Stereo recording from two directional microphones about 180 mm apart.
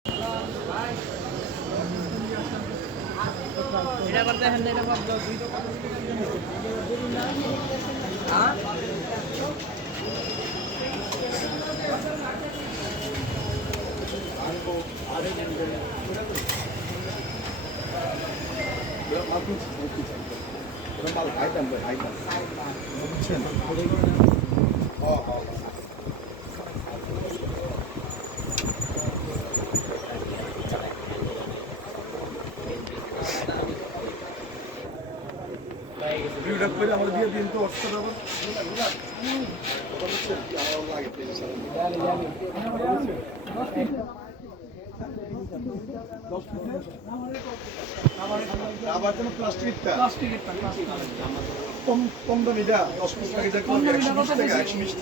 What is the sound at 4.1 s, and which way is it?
Speech, 70° right (ahead or behind).